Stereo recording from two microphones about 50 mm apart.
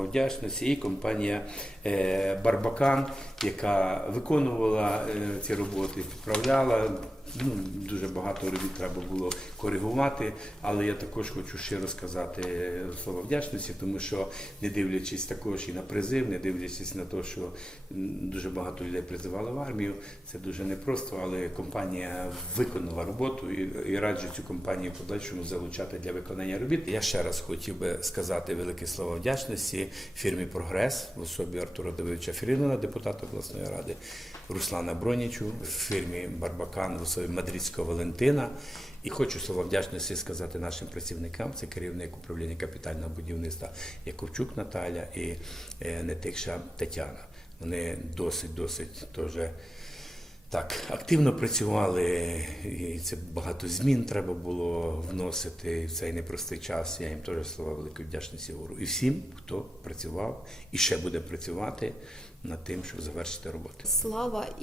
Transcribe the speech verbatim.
Вдячності і компанія «Барбакан», яка виконувала ці роботи, відправляла. Ну, дуже багато робіт треба було коригувати, але я також хочу щиро сказати слова вдячності, тому що, не дивлячись також і на призив, не дивлячись на те, що дуже багато людей призивали в армію, це дуже непросто, але компанія виконала роботу і, і раджу цю компанію подальшому залучати для виконання робіт. Я ще раз хотів би сказати велике слова вдячності фірмі «Прогрес» в особі Артура Давидовича Ферідона, депутата обласної ради, Руслана Бронічу, фірмі «Барбакан» в особі Мадридського Валентина. І хочу слова вдячності сказати нашим працівникам, це керівник управління капітального будівництва Яковчук Наталя і Нетикша Тетяна. Вони досить-досить теж так активно працювали, і це багато змін треба було вносити в цей непростий час. Я їм теж слова великої вдячності говорю. І всім, хто працював і ще буде працювати над тим, щоб завершити роботу. Слава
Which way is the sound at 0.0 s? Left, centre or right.
Centre.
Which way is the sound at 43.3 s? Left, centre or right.
Centre.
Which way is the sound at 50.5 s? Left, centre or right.
Centre.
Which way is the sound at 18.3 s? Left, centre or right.
Centre.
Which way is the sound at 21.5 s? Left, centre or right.
Centre.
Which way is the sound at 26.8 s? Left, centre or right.
Centre.